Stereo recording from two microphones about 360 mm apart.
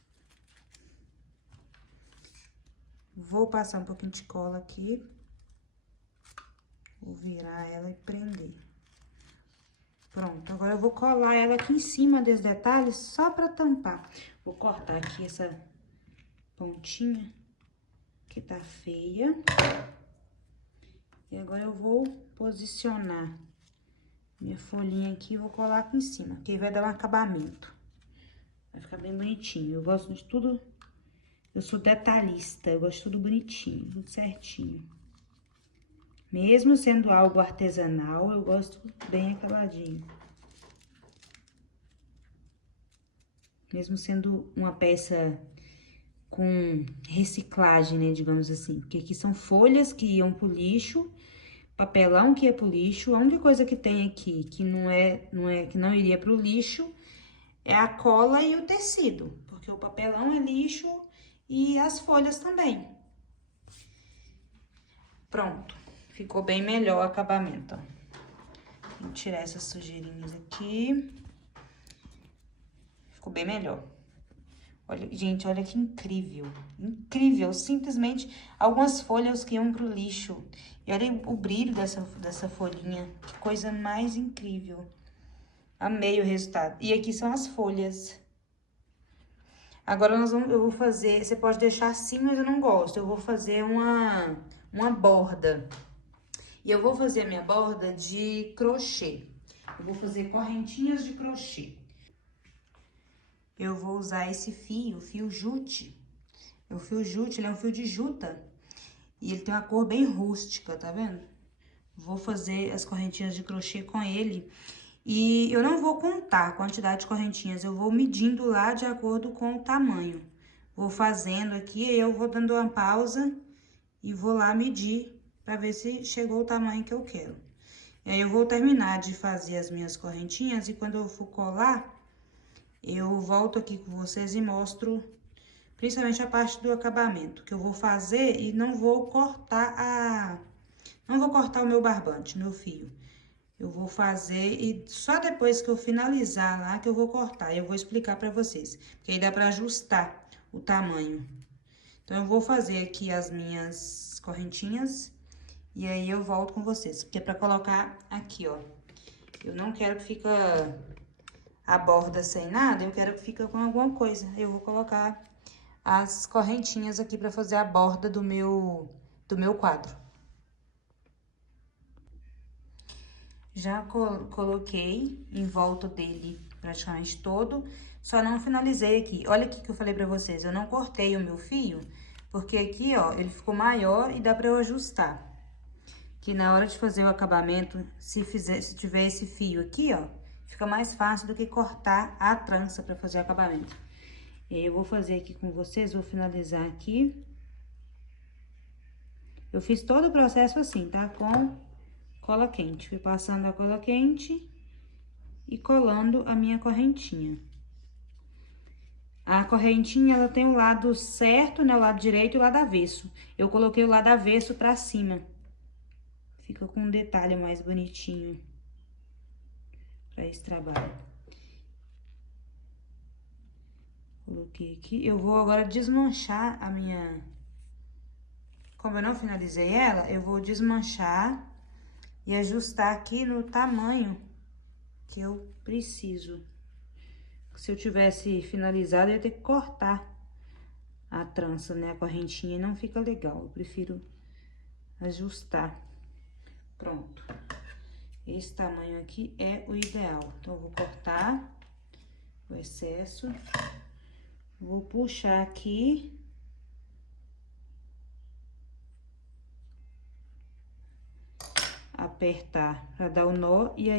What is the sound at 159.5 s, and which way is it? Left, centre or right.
Speech, centre.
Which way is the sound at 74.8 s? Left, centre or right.
Centre.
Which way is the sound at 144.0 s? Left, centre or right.
Centre.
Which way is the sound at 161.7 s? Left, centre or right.
Centre.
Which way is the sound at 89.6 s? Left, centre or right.
Centre.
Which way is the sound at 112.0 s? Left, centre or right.
Centre.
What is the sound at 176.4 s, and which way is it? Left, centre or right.
Speech, centre.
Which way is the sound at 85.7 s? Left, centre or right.
Centre.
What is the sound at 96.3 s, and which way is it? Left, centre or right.
Speech, centre.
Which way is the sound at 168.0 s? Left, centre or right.
Centre.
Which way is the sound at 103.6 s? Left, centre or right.
Centre.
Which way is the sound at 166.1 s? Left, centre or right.
Centre.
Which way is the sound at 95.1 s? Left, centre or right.
Centre.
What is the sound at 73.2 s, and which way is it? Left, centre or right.
Speech, centre.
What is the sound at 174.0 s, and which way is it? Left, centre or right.
Speech, centre.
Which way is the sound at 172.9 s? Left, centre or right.
Centre.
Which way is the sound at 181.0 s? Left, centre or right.
Centre.